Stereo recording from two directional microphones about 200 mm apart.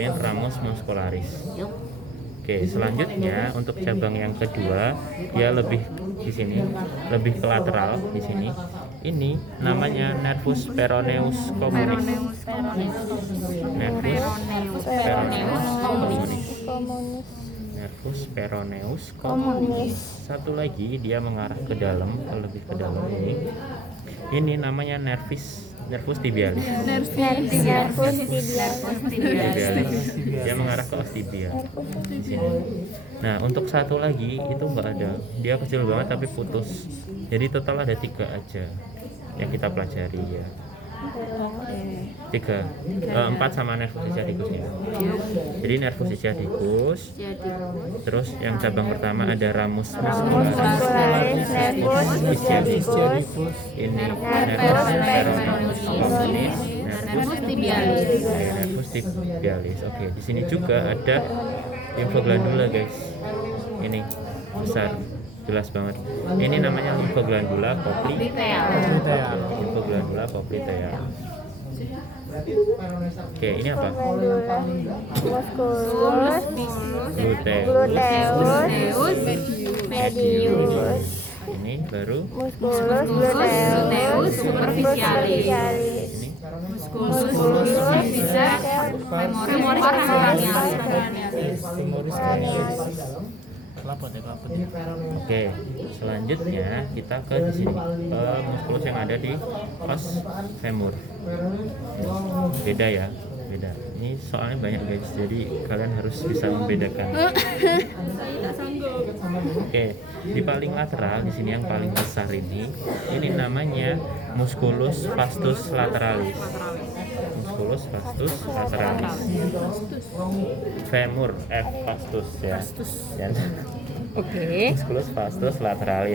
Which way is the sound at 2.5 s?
65° right (ahead or behind).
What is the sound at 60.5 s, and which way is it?
Speech, 70° right (ahead or behind).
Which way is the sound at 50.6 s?
10° left (ahead or behind).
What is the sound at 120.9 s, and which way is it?
A man's voice, 60° right (ahead or behind).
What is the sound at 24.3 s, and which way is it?
Speech, 70° right (ahead or behind).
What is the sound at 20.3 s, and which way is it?
Speech, 65° right (ahead or behind).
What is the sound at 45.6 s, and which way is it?
Speech, 70° right (ahead or behind).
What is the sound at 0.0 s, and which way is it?
Speech, 65° right (ahead or behind).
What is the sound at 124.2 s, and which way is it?
Speech, 45° right (ahead or behind).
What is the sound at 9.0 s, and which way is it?
A man's voice, 70° right (ahead or behind).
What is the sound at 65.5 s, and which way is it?
Speech, 65° right (ahead or behind).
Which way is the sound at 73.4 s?
70° right (ahead or behind).